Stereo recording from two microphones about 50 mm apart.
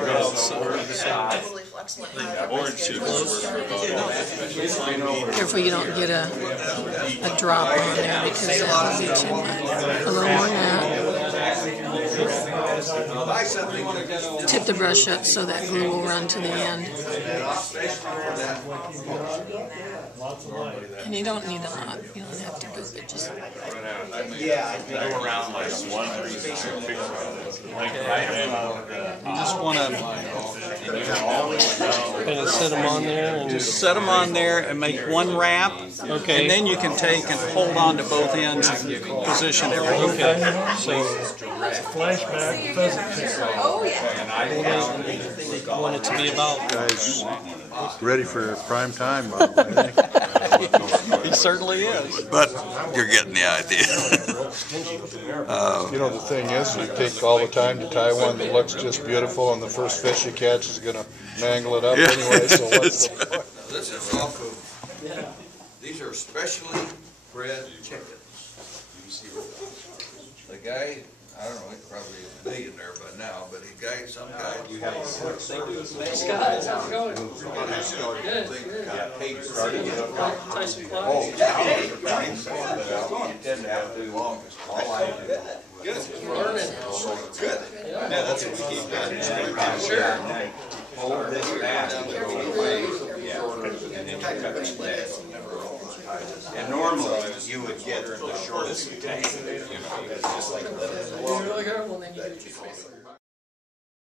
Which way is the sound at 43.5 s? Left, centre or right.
Right.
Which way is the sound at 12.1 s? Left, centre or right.
Right.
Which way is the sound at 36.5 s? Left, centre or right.
Left.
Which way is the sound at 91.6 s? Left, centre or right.
Left.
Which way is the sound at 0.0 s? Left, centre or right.
Centre.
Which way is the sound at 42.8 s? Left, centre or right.
Right.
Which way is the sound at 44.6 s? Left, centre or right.
Centre.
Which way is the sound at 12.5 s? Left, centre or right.
Right.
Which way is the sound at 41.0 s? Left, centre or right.
Right.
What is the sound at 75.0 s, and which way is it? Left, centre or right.
Speech, left.